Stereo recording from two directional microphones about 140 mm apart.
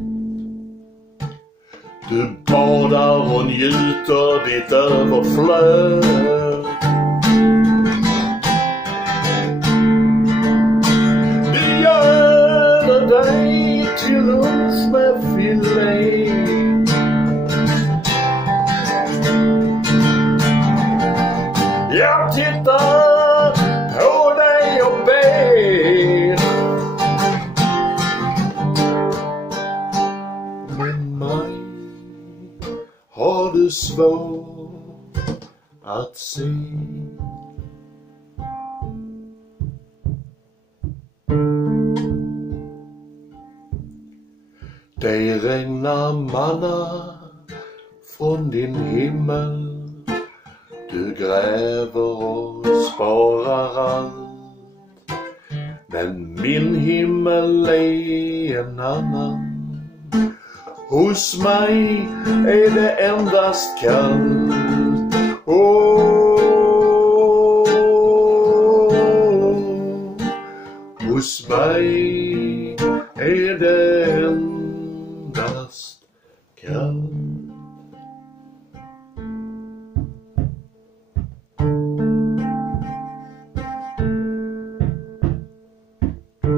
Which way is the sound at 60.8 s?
20° left (ahead or behind).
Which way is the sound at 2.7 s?
30° left (ahead or behind).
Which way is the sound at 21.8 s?
25° left (ahead or behind).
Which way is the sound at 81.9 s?
25° right (ahead or behind).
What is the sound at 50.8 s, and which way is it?
Music, 25° left (ahead or behind).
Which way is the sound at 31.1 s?
20° left (ahead or behind).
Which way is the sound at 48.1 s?
25° left (ahead or behind).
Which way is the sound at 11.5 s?
20° left (ahead or behind).